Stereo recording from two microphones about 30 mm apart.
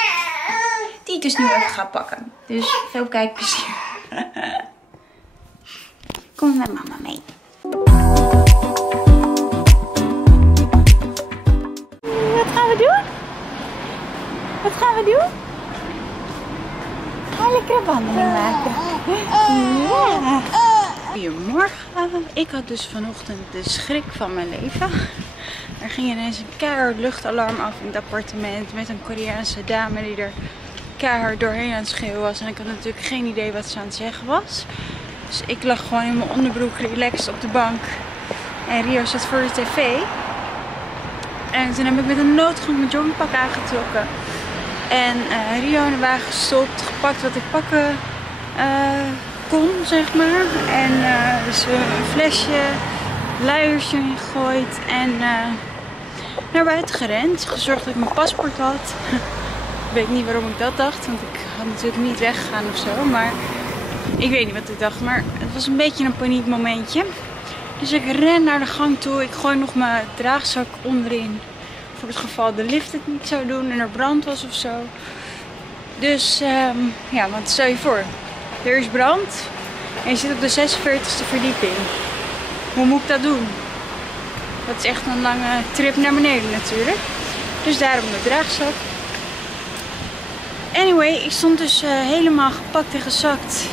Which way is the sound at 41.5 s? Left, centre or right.
Centre.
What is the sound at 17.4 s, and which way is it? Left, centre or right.
Speech, right.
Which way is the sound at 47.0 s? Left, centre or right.
Centre.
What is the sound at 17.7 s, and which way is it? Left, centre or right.
Speech, right.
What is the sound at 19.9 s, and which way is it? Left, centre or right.
Speech, centre.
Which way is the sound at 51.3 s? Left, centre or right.
Centre.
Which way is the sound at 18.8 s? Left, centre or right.
Centre.